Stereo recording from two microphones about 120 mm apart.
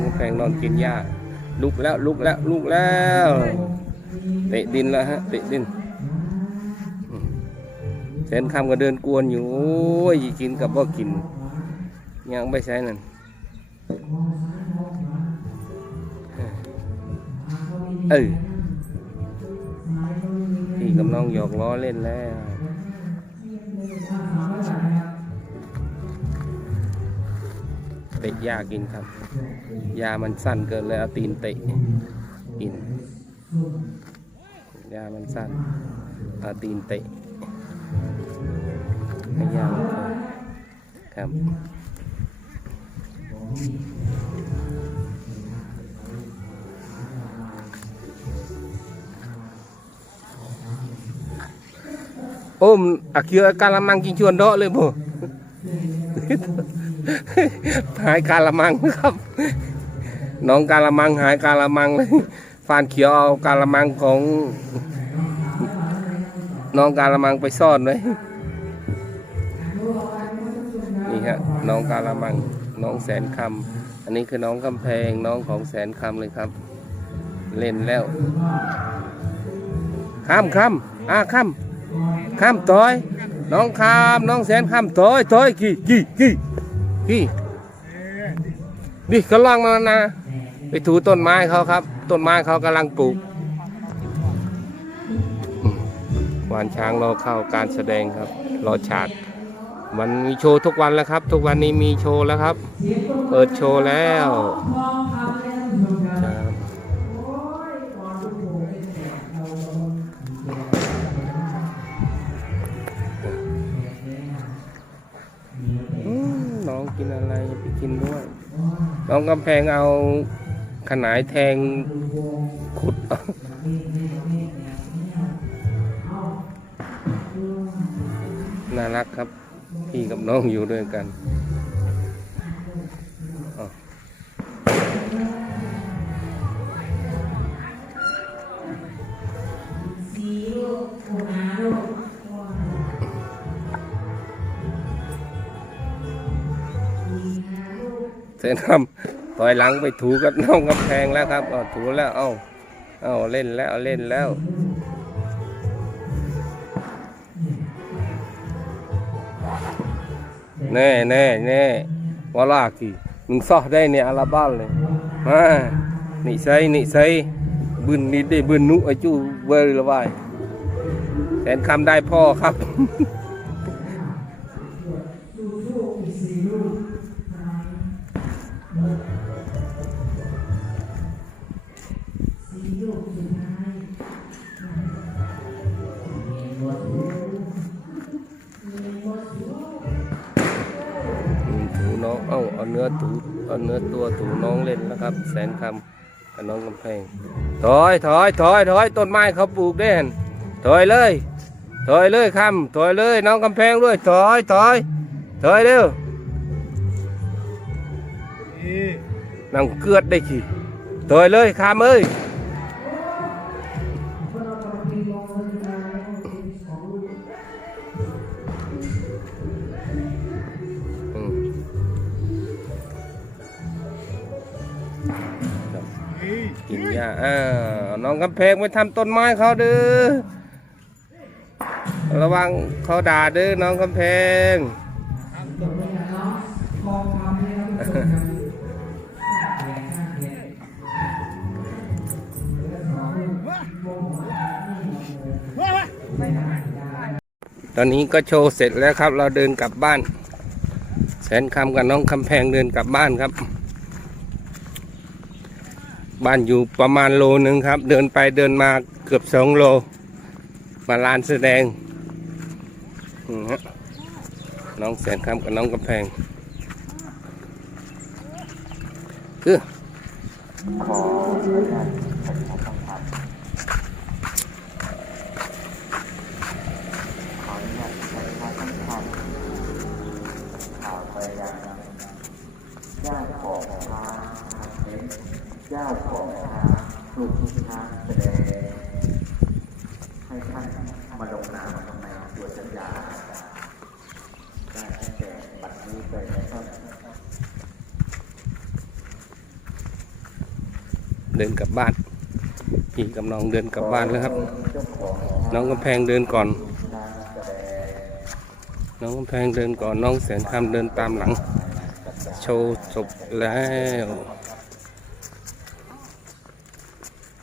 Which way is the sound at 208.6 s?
60° left (ahead or behind).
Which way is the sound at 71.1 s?
5° left (ahead or behind).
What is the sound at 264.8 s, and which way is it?
Speech, 5° left (ahead or behind).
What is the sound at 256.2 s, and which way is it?
Speech, 5° right (ahead or behind).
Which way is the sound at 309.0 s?
Centre (ahead or behind).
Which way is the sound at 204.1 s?
Centre (ahead or behind).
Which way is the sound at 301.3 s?
5° left (ahead or behind).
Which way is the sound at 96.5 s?
10° left (ahead or behind).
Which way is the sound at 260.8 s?
5° right (ahead or behind).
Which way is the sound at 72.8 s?
Centre (ahead or behind).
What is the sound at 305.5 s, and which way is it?
Speech, centre (ahead or behind).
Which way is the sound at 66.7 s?
5° left (ahead or behind).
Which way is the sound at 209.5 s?
Centre (ahead or behind).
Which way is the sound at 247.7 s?
5° right (ahead or behind).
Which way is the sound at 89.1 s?
Centre (ahead or behind).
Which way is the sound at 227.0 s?
Centre (ahead or behind).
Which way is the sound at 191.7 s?
Centre (ahead or behind).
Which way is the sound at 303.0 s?
5° left (ahead or behind).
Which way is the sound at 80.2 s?
10° left (ahead or behind).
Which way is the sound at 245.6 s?
90° left.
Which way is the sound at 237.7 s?
Centre (ahead or behind).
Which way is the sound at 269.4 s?
5° right (ahead or behind).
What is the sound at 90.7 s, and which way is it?
Speech, centre (ahead or behind).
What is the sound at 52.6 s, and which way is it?
Speech, 15° left (ahead or behind).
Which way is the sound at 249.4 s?
15° right (ahead or behind).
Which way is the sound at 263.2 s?
Centre (ahead or behind).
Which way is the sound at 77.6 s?
5° left (ahead or behind).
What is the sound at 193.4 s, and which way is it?
Speech, 5° left (ahead or behind).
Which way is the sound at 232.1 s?
5° right (ahead or behind).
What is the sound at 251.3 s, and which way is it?
Speech, 5° right (ahead or behind).